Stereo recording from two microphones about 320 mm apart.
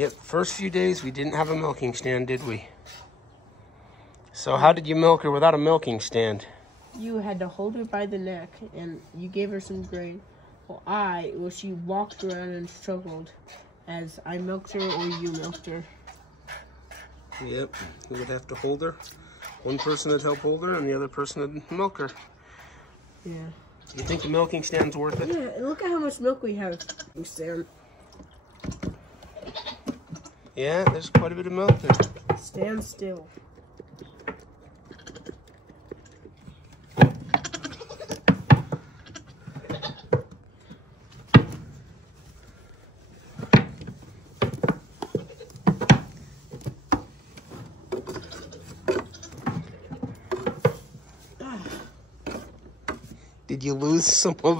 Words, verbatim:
Yep, first few days we didn't have a milking stand, did we? So how did you milk her without a milking stand? You had to hold her by the neck and you gave her some grain. Well, I, well, she walked around and struggled as I milked her or you milked her. Yep, you would have to hold her. One person would help hold her and the other person would milk her. Yeah. You think the milking stand's worth it? Yeah, look at how much milk we have. Stand. Yeah, there's quite a bit of milk there. Stand still. Did you lose some of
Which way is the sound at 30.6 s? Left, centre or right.
Centre.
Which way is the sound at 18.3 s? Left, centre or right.
Centre.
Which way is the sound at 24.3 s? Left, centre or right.
Centre.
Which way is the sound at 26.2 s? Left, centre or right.
Centre.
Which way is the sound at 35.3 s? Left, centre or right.
Right.